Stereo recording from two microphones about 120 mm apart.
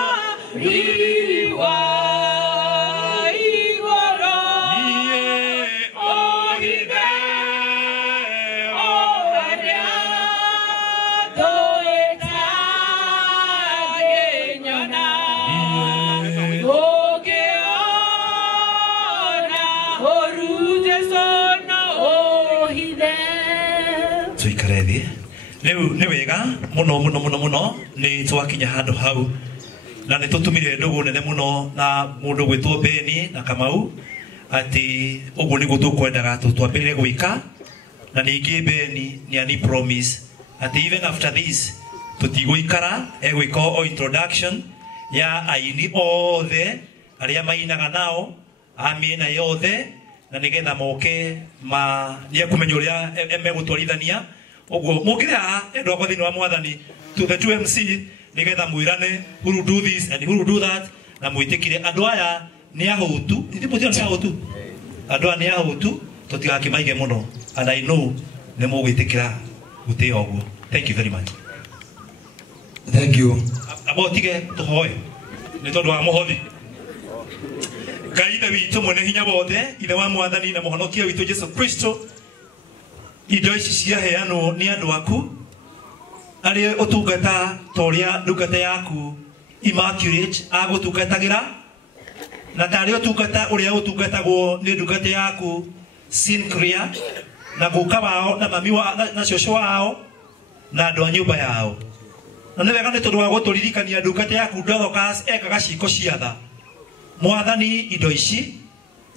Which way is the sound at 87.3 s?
20° left (ahead or behind).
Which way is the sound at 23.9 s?
15° left (ahead or behind).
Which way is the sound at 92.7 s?
15° left (ahead or behind).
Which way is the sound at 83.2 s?
20° left (ahead or behind).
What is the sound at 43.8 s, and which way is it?
A man's voice, 20° left (ahead or behind).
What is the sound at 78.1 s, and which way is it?
A man's voice, 20° left (ahead or behind).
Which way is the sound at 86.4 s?
20° left (ahead or behind).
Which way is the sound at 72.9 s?
5° left (ahead or behind).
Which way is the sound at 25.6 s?
15° left (ahead or behind).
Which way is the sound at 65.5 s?
5° left (ahead or behind).